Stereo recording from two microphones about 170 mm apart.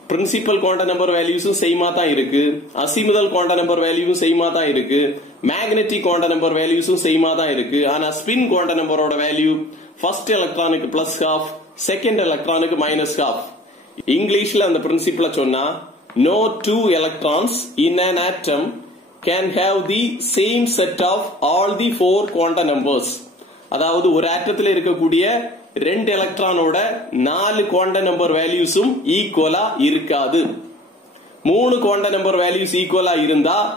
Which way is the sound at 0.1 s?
45° left (ahead or behind).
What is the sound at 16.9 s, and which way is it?
A man's voice, 35° left (ahead or behind).